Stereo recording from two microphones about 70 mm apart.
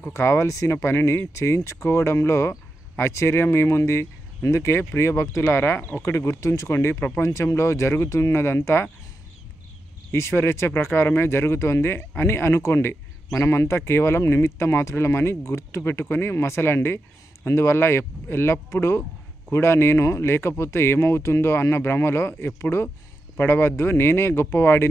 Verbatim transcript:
కావలసిన పనిని చేయించుకోవడంలో ఆశ్చర్యం ఏముంది? అందుకే ప్రియ భక్తులారా, ఒకటి గుర్తుంచుకోండి, ప్రపంచంలో జరుగుతున్నదంతా ఈశ్వరేచ్ఛ ప్రకారమే జరుగుతోంది అని అనుకోండి. మనమంతా కేవలం నిమిత్త మాత్రులమని గుర్తుపెట్టుకొని మసలండి. అందువల్ల ఎల్లప్పుడూ కూడా నేను లేకపోతే ఏమవుతుందో అన్న భ్రమలో ఎప్పుడు పడవద్దు. నేనే గొప్పవాడిని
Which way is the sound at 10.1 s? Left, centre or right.
Left.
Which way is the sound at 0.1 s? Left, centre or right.
Left.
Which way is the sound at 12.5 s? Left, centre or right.
Left.